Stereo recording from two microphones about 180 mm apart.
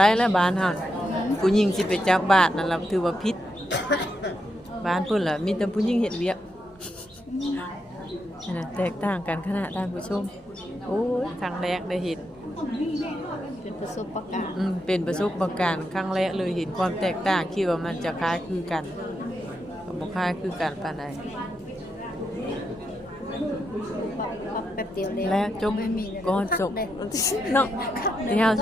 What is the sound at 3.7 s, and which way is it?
Speech, 75° left (ahead or behind).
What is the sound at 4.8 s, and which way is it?
Speech, centre (ahead or behind).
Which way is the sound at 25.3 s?
Centre (ahead or behind).